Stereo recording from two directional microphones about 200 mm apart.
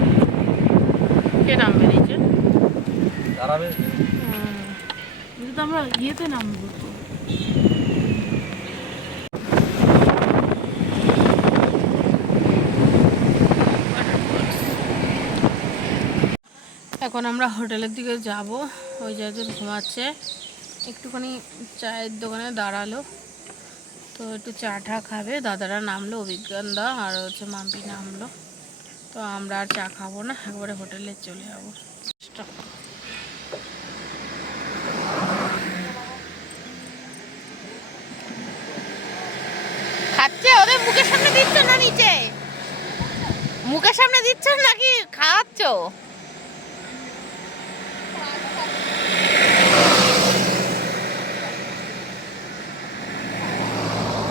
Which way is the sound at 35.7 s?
55° left (ahead or behind).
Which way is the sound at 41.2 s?
10° left (ahead or behind).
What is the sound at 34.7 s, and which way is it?
Vehicle, 45° right (ahead or behind).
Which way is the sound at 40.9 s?
Centre (ahead or behind).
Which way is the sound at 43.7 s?
10° left (ahead or behind).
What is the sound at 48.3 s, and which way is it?
Vehicle, 60° left (ahead or behind).